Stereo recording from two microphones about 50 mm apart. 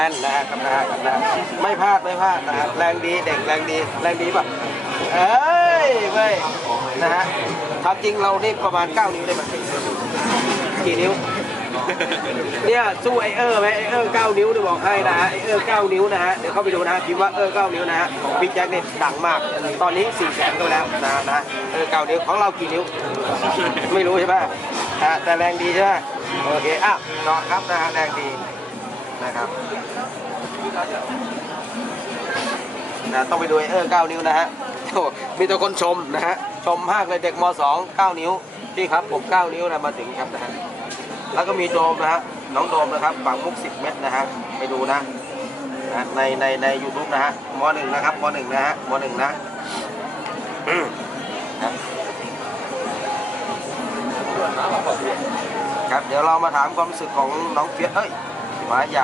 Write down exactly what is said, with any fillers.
นะฮะนะฮะนะไม่พลาดไม่พลาดนะฮะแรงดีเด็กแรงดีแรงดีป่ะเอ้ยเว้ยนะฮะความจริงเรานี่ประมาณเก้านิ้วได้ไหมกี่นิ้วเนี่ยสู้ไอเออร์ไหมไอเออร์เก้านิ้วจะบอกให้นะฮะไอเออร์เก้านิ้วนะฮะเดี๋ยวเข้าไปดูนะฮะพิมพ์ว่าเออร์เก้านิ้วนะฮะของบิ๊กแจ็คเนี่ยดังมากตอนนี้สี่แสนตัวแล้วนะนะเออร์เก้านิ้วของเรากี่นิ้วไม่รู้ใช่ไหมแต่แรงดีใช่ไหมโอเคอ่ะต่อครับนะฮะแรงดีนะครับนะต้องไปดูไอเออร์เก้านิ้วนะฮะโอ้มีตัวคนชมนะฮะชมมากเลยเด็กม.สอง เก้านิ้วพี่ครับผมเก้านิ้วนะมาถึงครับนะฮะแล้วก็มีโดมนะฮะน้องโดมนะครับฝังมุกสิบเมตรนะฮะไปดูนะในในในยูทูบนะฮะม.หนึ่งนะครับม.หนึ่งนะฮะม.หนึ่งนะครับเดี๋ยวเรามาถามความรู้สึกของน้องเฟียสเอ้ยหมาย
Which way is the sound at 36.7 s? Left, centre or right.
Centre.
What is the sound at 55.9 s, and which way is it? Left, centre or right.
Speech, centre.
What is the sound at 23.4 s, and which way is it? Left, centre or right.
Speech, centre.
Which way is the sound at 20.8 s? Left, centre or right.
Centre.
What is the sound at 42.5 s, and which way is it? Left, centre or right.
Speech, centre.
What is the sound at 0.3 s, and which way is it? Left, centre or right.
Speech, centre.